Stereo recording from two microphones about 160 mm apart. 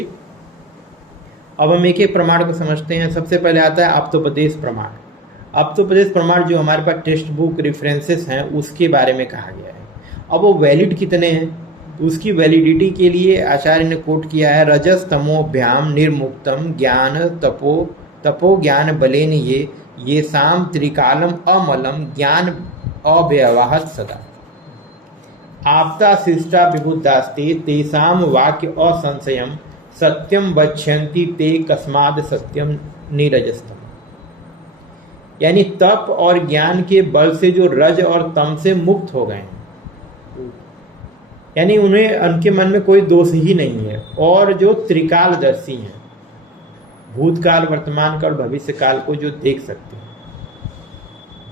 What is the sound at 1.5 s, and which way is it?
Speech, 60° right (ahead or behind).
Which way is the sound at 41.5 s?
55° right (ahead or behind).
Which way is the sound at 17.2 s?
60° right (ahead or behind).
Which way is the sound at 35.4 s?
60° right (ahead or behind).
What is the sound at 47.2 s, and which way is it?
Speech, 55° right (ahead or behind).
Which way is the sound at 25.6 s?
60° right (ahead or behind).